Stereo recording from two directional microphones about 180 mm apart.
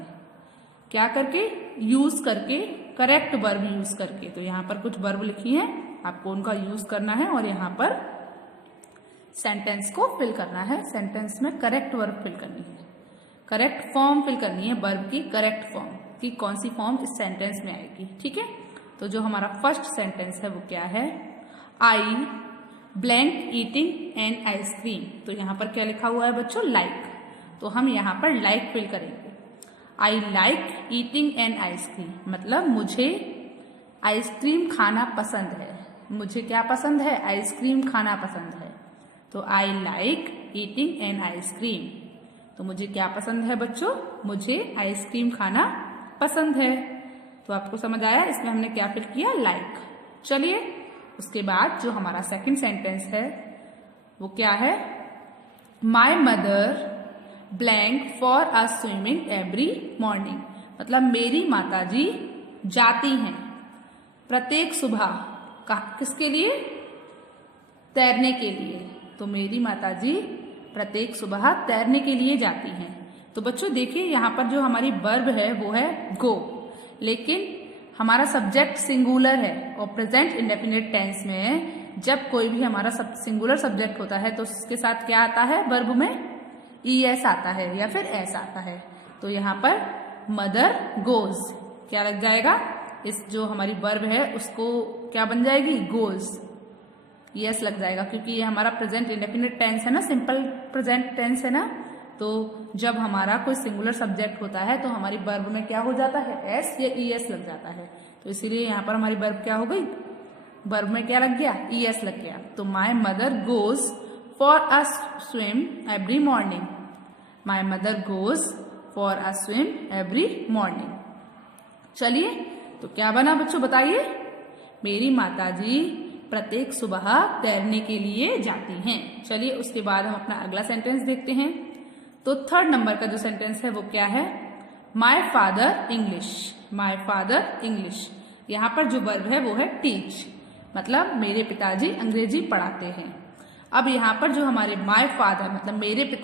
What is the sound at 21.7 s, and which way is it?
A woman's voice, 25° left (ahead or behind).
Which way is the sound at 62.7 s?
30° left (ahead or behind).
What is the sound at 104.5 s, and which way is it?
A woman's voice, 25° left (ahead or behind).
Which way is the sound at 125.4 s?
25° left (ahead or behind).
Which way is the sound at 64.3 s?
25° left (ahead or behind).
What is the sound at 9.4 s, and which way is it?
A woman's voice, 25° left (ahead or behind).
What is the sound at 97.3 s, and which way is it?
A woman's voice, 20° left (ahead or behind).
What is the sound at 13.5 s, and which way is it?
A woman's voice, 25° left (ahead or behind).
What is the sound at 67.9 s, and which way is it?
A woman's voice, 25° left (ahead or behind).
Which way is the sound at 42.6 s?
25° left (ahead or behind).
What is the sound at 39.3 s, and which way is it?
A woman's voice, 25° left (ahead or behind).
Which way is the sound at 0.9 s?
25° left (ahead or behind).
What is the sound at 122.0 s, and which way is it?
A woman's voice, 25° left (ahead or behind).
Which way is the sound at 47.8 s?
30° left (ahead or behind).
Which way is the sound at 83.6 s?
20° left (ahead or behind).